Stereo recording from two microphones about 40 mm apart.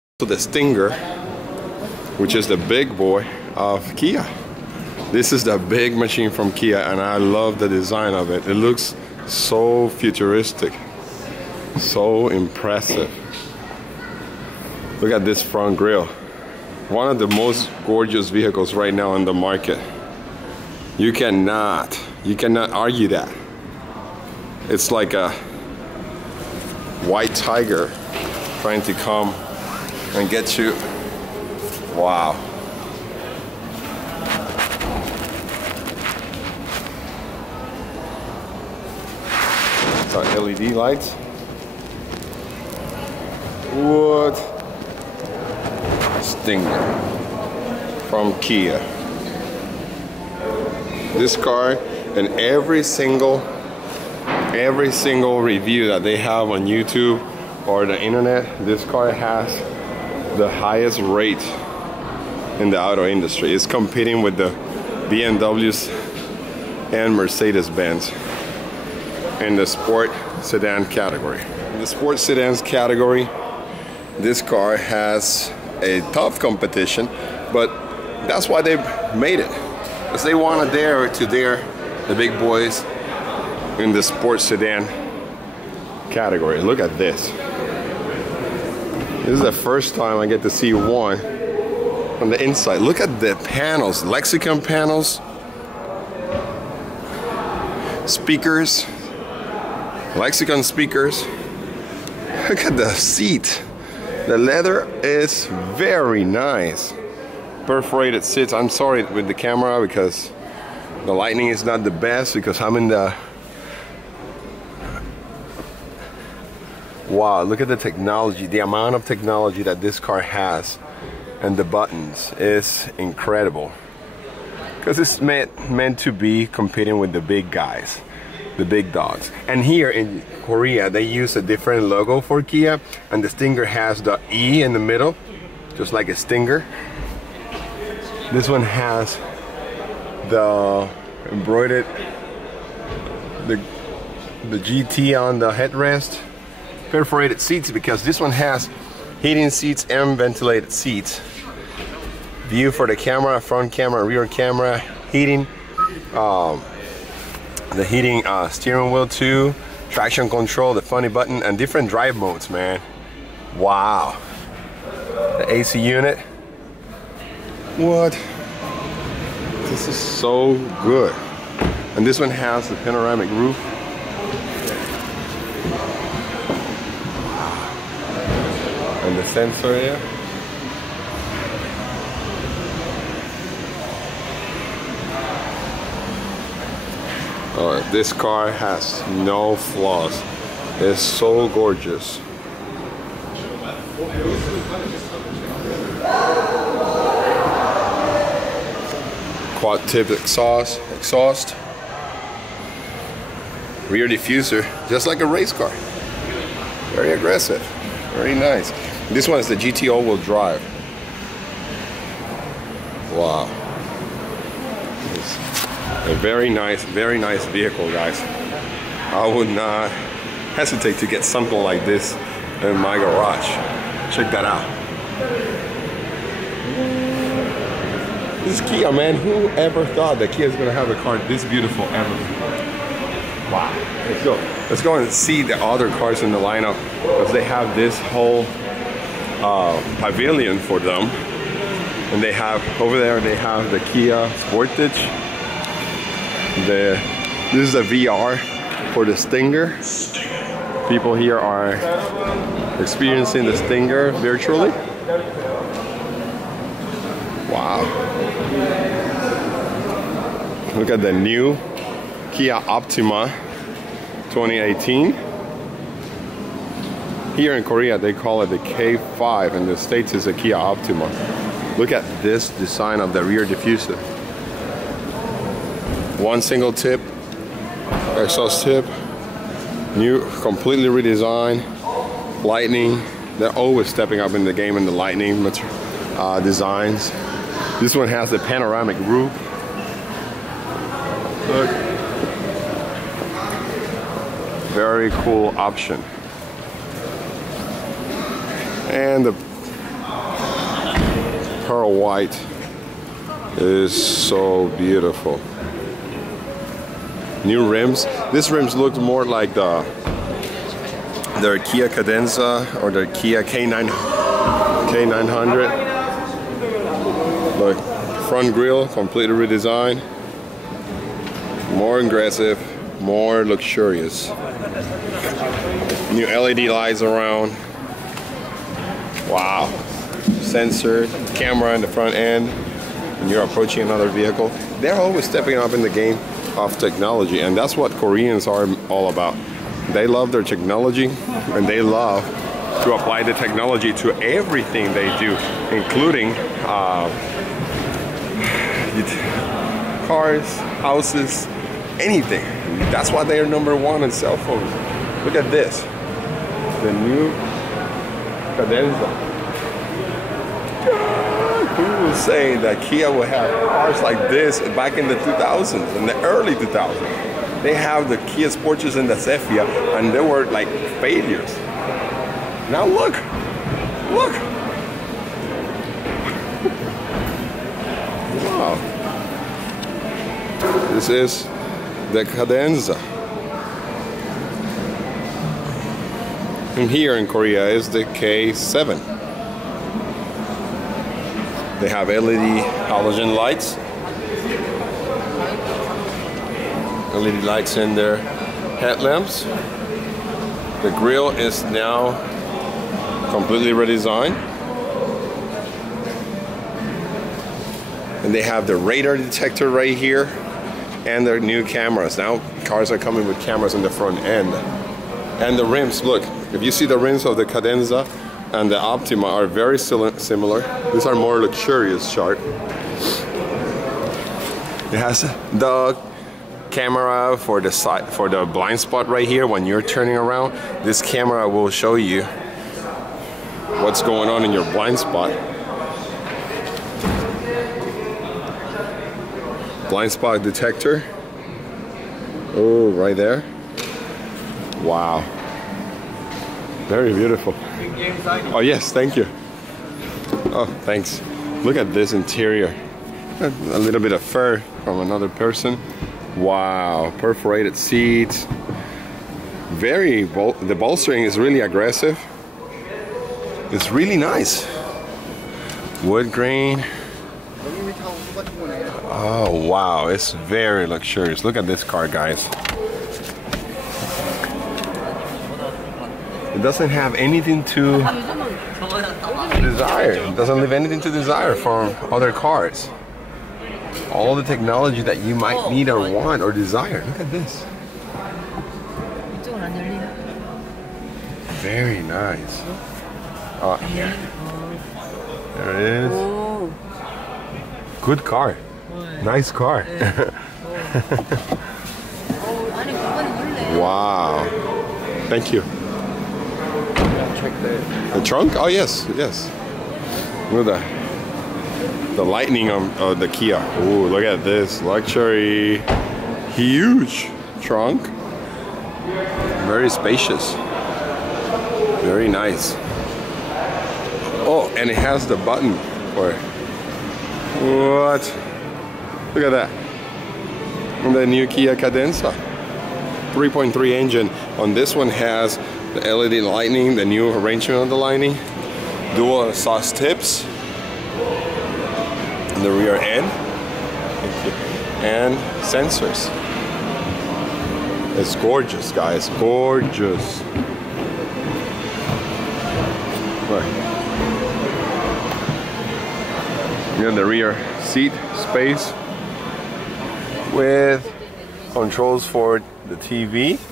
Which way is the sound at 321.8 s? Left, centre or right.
Centre.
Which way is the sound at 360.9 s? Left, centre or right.
Centre.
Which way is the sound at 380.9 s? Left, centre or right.
Centre.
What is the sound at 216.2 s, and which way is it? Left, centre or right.
Speech, centre.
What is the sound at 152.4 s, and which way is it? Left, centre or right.
Speech, centre.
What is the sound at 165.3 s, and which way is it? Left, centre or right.
Speech, left.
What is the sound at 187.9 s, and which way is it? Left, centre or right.
Speech, centre.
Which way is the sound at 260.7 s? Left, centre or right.
Right.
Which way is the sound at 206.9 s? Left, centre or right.
Centre.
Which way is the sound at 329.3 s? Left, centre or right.
Centre.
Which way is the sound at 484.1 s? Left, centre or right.
Left.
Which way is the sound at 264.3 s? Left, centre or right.
Right.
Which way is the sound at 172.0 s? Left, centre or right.
Centre.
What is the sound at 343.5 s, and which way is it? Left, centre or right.
Speech, centre.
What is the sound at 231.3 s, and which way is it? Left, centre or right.
Speech, centre.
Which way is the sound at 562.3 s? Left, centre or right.
Centre.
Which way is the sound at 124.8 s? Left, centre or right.
Left.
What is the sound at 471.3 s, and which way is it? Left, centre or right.
Speech, left.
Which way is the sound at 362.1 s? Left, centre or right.
Centre.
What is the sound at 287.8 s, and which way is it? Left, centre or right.
Speech, right.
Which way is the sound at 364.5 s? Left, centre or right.
Centre.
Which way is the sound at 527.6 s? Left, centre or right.
Centre.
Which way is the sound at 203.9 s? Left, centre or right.
Centre.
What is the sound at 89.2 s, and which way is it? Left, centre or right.
Speech, right.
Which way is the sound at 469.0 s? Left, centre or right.
Left.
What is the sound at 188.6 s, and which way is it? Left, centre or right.
Speech, left.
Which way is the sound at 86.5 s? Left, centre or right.
Right.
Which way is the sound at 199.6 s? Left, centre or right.
Centre.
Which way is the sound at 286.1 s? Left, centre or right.
Centre.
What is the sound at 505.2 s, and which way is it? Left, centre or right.
A man's voice, centre.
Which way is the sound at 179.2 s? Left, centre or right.
Right.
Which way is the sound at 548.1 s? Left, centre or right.
Centre.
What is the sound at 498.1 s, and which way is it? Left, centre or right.
Speech, right.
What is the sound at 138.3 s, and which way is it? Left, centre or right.
Speech, right.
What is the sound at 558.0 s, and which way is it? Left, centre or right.
Speech, right.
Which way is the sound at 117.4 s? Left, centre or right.
Left.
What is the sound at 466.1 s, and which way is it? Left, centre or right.
Speech, centre.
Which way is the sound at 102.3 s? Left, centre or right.
Right.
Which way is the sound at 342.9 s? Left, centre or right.
Left.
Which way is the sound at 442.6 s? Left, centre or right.
Centre.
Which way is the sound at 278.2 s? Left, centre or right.
Centre.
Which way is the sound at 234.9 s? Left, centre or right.
Centre.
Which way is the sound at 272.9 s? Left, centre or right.
Centre.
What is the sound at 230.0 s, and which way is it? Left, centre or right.
Speech, centre.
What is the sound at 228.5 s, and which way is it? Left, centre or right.
Speech, right.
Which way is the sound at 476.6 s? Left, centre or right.
Left.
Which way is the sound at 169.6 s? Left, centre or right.
Centre.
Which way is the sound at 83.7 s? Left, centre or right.
Centre.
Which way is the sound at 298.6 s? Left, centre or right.
Centre.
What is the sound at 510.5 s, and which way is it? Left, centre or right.
Speech, left.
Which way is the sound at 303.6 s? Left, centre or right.
Centre.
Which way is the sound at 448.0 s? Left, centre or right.
Left.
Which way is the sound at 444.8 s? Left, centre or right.
Centre.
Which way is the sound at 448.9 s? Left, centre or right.
Centre.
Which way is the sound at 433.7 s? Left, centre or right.
Centre.